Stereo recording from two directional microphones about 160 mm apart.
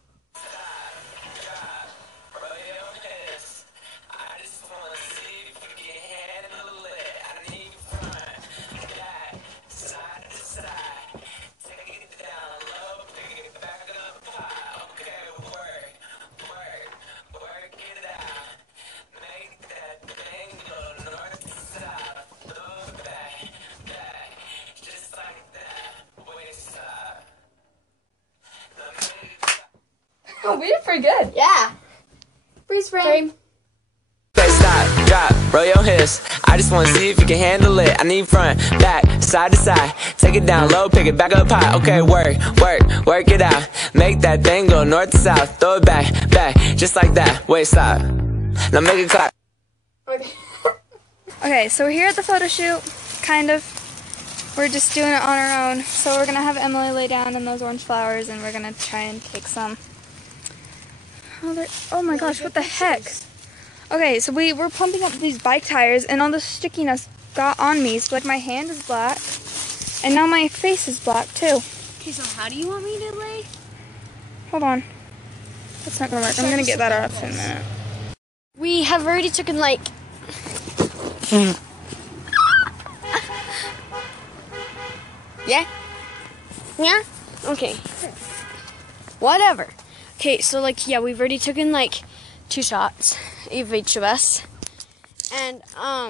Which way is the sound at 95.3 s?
Centre (ahead or behind).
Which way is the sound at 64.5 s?
25° left (ahead or behind).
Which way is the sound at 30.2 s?
25° right (ahead or behind).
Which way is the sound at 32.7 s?
15° left (ahead or behind).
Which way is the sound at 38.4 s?
Centre (ahead or behind).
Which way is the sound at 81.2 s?
5° right (ahead or behind).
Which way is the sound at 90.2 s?
Centre (ahead or behind).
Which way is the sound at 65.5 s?
10° left (ahead or behind).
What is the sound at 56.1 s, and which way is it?
Speech, 10° left (ahead or behind).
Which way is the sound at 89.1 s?
15° left (ahead or behind).